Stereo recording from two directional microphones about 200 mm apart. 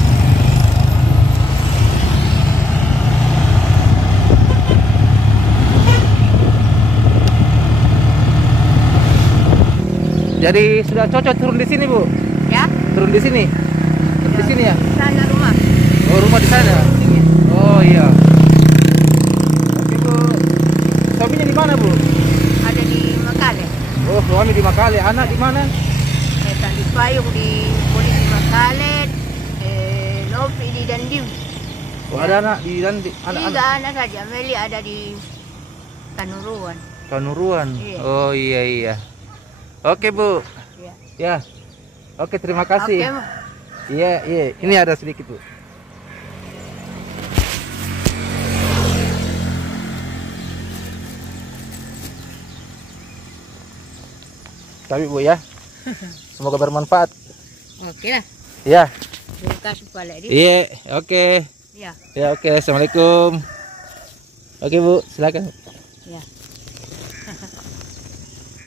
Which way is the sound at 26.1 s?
60° left (ahead or behind).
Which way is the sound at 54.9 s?
5° right (ahead or behind).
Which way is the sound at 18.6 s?
60° left (ahead or behind).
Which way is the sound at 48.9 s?
55° left (ahead or behind).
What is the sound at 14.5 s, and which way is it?
Vehicle, 20° right (ahead or behind).